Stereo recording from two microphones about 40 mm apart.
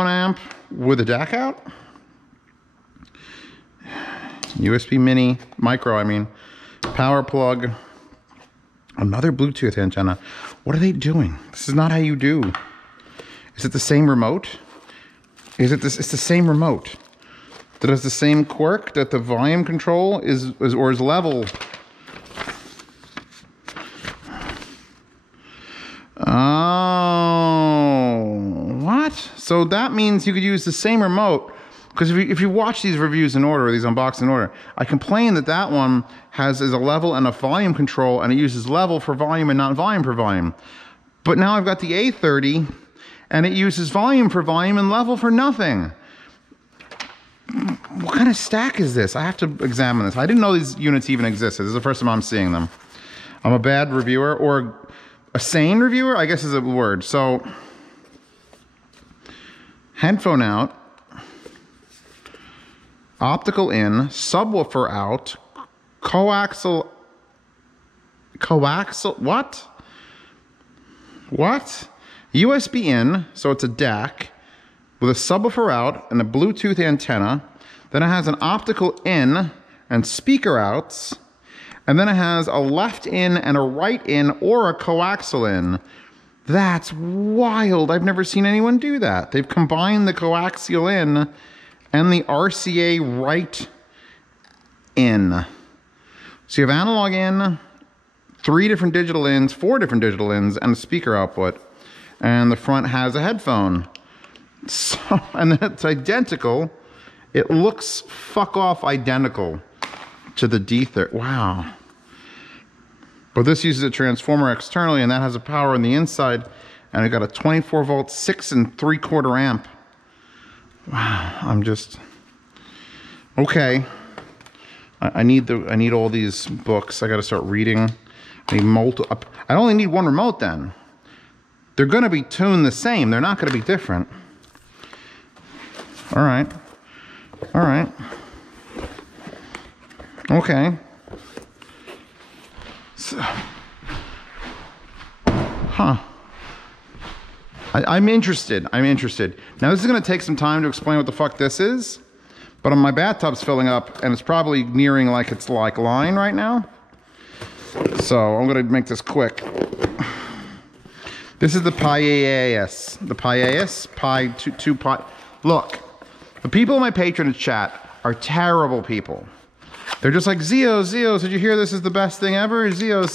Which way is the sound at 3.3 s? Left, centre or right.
Centre.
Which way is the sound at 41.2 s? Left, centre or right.
Centre.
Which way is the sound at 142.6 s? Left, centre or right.
Centre.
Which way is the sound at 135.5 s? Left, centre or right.
Left.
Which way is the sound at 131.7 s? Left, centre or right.
Centre.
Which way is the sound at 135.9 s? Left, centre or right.
Centre.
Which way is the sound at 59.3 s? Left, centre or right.
Centre.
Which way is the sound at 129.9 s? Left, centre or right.
Centre.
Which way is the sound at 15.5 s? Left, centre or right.
Centre.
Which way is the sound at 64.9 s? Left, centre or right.
Centre.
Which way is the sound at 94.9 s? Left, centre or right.
Centre.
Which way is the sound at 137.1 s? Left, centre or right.
Centre.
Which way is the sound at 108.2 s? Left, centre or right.
Centre.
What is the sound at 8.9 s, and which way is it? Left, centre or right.
Speech, centre.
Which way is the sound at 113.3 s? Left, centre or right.
Centre.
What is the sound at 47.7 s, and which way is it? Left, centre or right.
Speech, left.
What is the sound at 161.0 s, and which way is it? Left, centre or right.
Speech, centre.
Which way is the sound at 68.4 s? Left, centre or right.
Centre.